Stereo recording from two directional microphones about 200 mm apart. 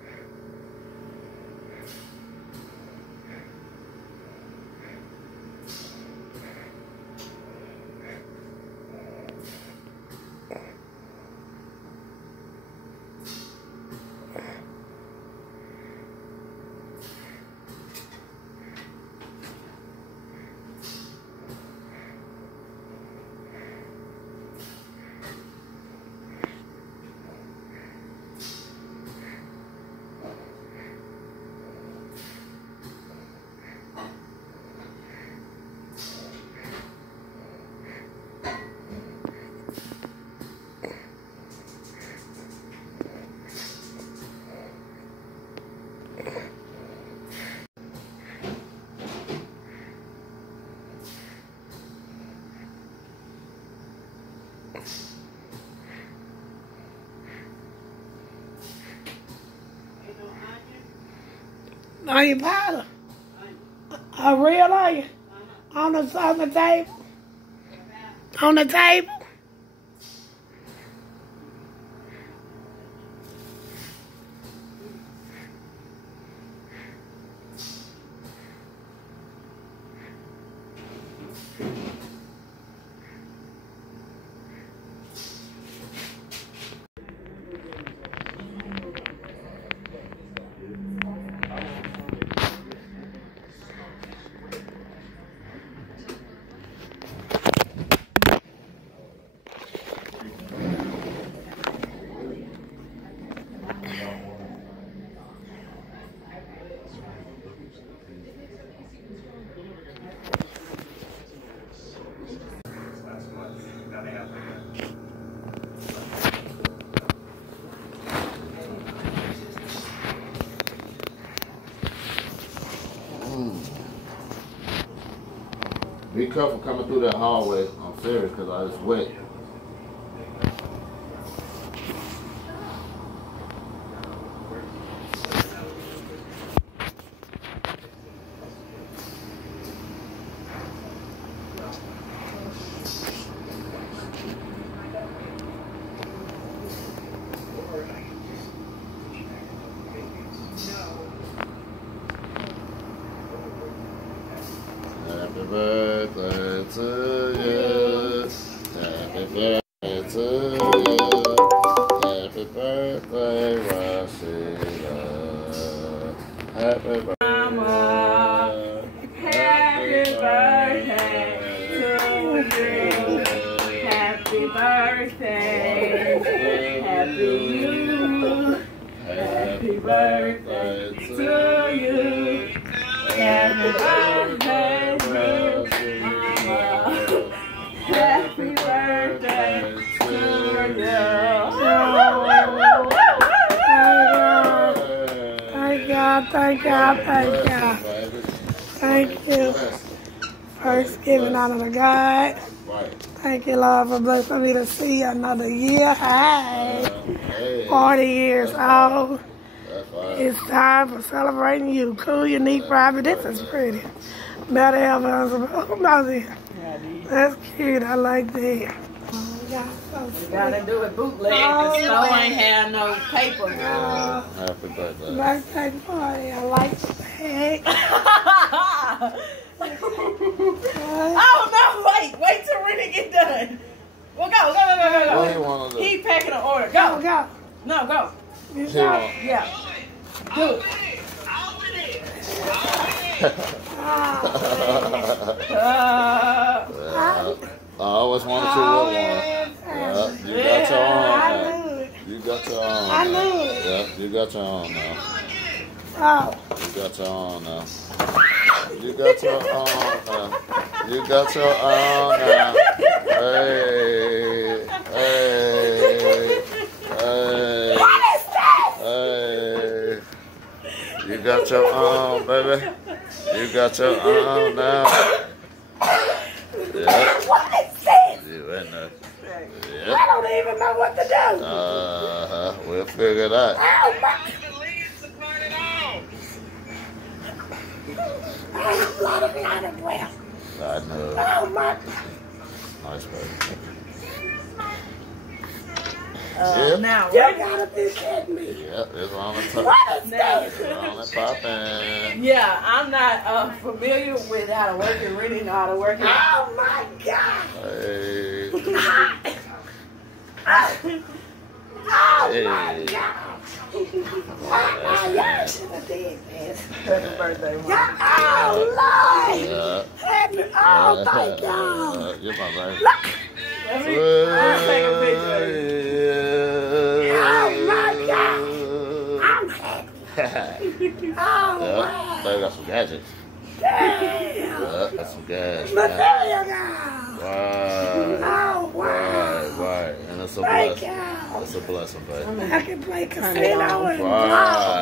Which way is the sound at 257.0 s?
25° right (ahead or behind).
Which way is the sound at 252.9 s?
Centre (ahead or behind).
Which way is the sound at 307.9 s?
5° right (ahead or behind).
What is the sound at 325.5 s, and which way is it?
Music, centre (ahead or behind).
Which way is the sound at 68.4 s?
5° right (ahead or behind).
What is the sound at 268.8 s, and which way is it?
Mantra, 25° right (ahead or behind).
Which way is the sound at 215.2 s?
15° left (ahead or behind).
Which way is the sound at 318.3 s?
10° right (ahead or behind).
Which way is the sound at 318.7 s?
5° left (ahead or behind).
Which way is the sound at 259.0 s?
15° right (ahead or behind).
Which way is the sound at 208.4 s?
10° left (ahead or behind).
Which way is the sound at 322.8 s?
5° right (ahead or behind).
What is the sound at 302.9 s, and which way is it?
Speech, 25° right (ahead or behind).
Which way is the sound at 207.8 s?
Centre (ahead or behind).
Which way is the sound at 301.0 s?
5° right (ahead or behind).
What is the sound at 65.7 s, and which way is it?
A woman's voice, 15° right (ahead or behind).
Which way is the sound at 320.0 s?
35° left (ahead or behind).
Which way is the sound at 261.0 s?
10° right (ahead or behind).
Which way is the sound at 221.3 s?
30° right (ahead or behind).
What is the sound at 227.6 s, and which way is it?
Speech, 30° right (ahead or behind).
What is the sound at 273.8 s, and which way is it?
Speech, 5° right (ahead or behind).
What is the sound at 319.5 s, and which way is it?
Speech, 15° right (ahead or behind).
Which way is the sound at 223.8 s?
15° right (ahead or behind).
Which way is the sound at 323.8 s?
Centre (ahead or behind).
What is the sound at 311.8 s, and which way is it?
Speech, 5° right (ahead or behind).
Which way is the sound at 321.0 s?
25° left (ahead or behind).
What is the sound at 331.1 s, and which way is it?
Speech, centre (ahead or behind).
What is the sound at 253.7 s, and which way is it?
Speech, 25° right (ahead or behind).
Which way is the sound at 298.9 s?
5° right (ahead or behind).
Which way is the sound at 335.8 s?
15° right (ahead or behind).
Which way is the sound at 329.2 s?
10° right (ahead or behind).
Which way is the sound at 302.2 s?
45° right (ahead or behind).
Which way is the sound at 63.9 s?
15° right (ahead or behind).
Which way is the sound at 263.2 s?
10° right (ahead or behind).